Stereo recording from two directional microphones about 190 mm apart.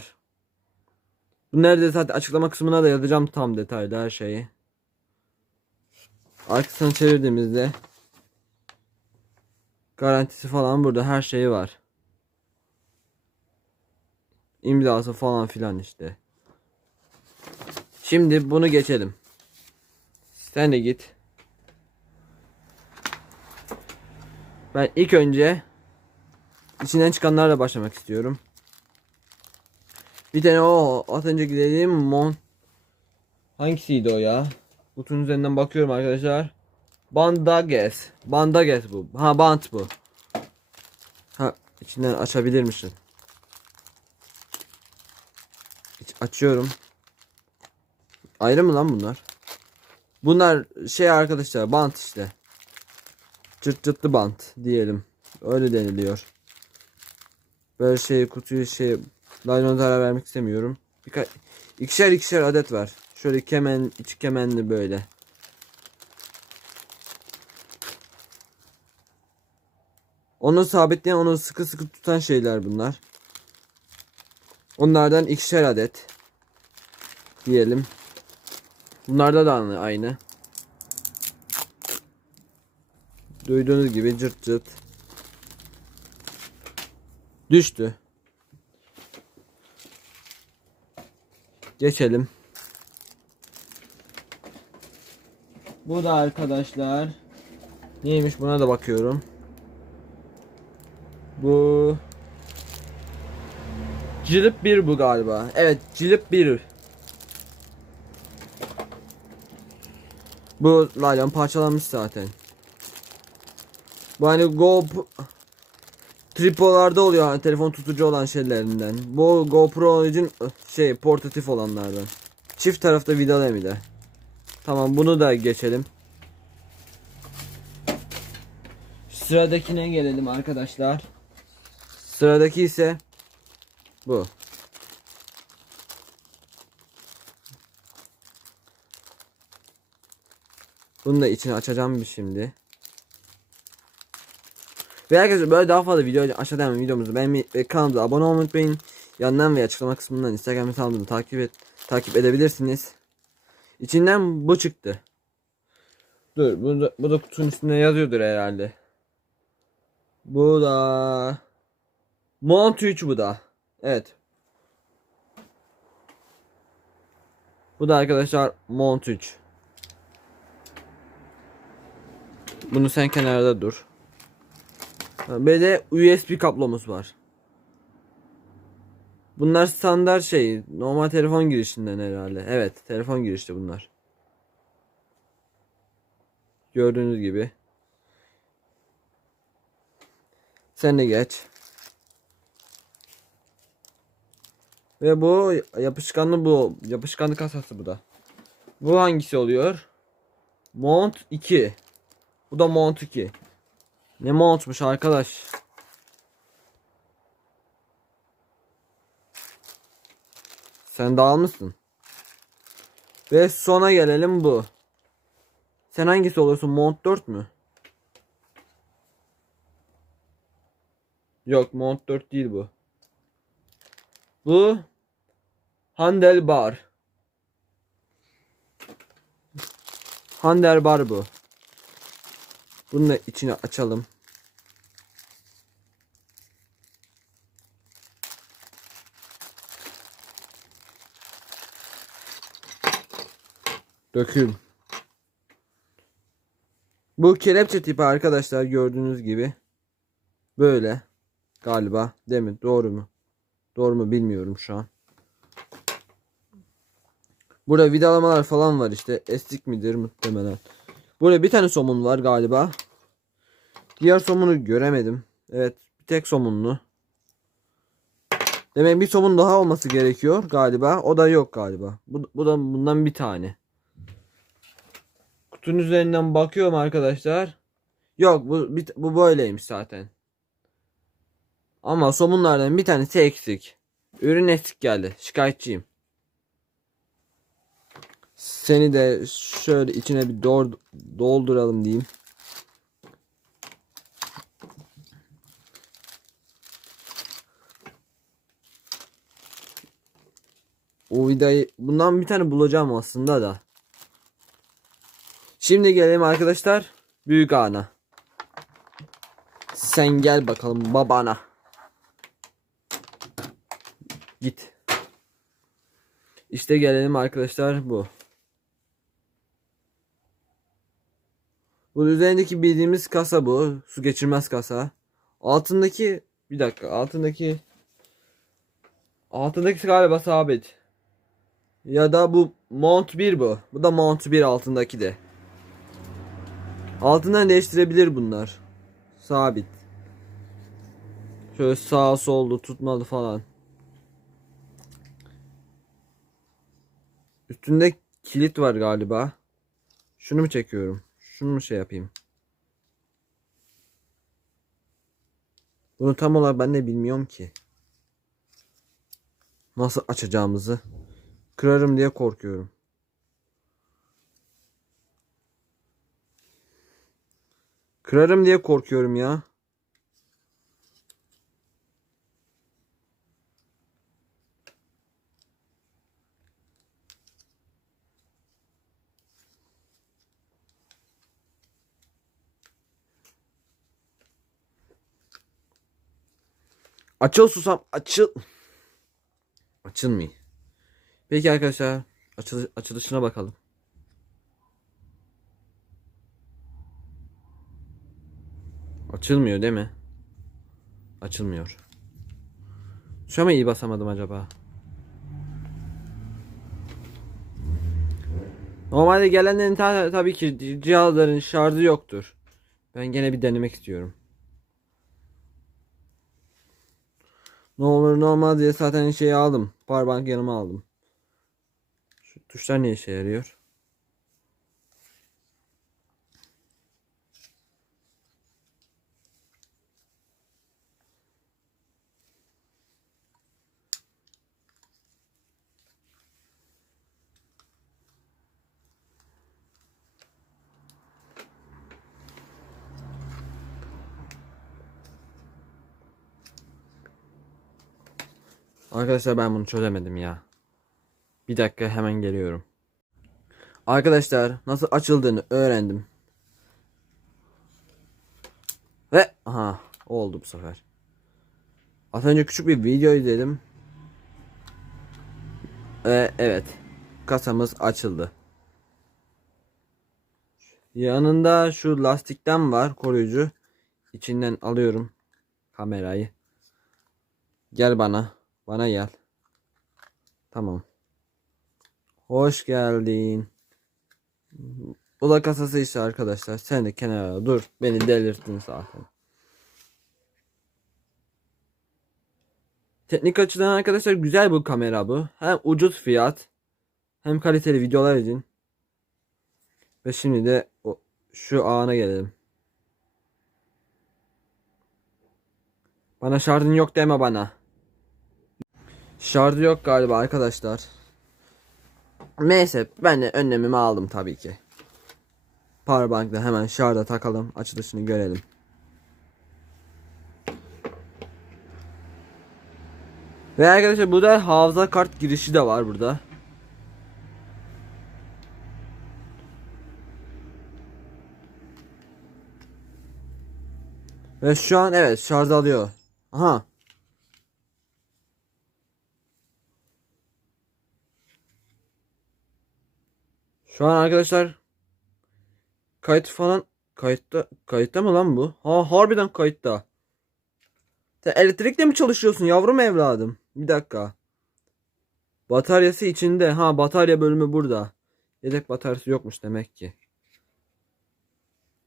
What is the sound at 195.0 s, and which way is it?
Speech, 10° right (ahead or behind).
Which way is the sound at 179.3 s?
10° right (ahead or behind).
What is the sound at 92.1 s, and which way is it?
Crumpling, 15° right (ahead or behind).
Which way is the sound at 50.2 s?
20° right (ahead or behind).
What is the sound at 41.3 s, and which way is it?
Speech, 15° right (ahead or behind).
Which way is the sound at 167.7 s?
10° right (ahead or behind).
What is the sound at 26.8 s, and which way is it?
Speech, 15° right (ahead or behind).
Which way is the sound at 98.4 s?
5° left (ahead or behind).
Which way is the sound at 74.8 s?
15° right (ahead or behind).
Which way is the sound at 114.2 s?
15° right (ahead or behind).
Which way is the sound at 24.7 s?
10° right (ahead or behind).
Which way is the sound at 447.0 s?
20° right (ahead or behind).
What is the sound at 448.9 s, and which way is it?
Speech, 15° right (ahead or behind).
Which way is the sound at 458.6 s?
10° right (ahead or behind).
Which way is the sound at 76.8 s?
10° right (ahead or behind).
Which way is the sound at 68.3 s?
20° right (ahead or behind).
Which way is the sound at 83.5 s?
10° right (ahead or behind).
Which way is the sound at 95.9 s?
30° left (ahead or behind).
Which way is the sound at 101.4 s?
10° right (ahead or behind).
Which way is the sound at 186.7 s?
10° right (ahead or behind).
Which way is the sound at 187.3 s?
10° right (ahead or behind).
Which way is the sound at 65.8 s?
15° right (ahead or behind).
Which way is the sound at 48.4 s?
15° right (ahead or behind).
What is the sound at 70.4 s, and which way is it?
Speech, 20° right (ahead or behind).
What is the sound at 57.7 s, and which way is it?
Speech, 15° right (ahead or behind).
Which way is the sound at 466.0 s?
10° right (ahead or behind).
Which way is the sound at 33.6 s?
35° left (ahead or behind).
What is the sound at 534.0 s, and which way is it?
Speech, 20° right (ahead or behind).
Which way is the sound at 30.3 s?
15° right (ahead or behind).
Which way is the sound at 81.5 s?
10° right (ahead or behind).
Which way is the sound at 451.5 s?
10° right (ahead or behind).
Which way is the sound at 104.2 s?
10° right (ahead or behind).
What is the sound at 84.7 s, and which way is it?
Crumpling, 10° right (ahead or behind).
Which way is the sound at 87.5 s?
30° right (ahead or behind).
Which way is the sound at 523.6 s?
10° right (ahead or behind).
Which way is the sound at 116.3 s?
15° right (ahead or behind).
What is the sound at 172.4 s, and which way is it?
Speech, 5° left (ahead or behind).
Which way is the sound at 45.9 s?
15° right (ahead or behind).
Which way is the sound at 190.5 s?
20° right (ahead or behind).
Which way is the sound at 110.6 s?
15° right (ahead or behind).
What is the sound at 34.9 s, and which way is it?
Speech, 15° left (ahead or behind).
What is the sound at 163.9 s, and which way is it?
Speech, 15° right (ahead or behind).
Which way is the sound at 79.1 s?
10° right (ahead or behind).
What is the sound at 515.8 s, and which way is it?
A man's voice, 15° right (ahead or behind).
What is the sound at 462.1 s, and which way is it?
Speech, 15° right (ahead or behind).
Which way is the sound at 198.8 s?
5° left (ahead or behind).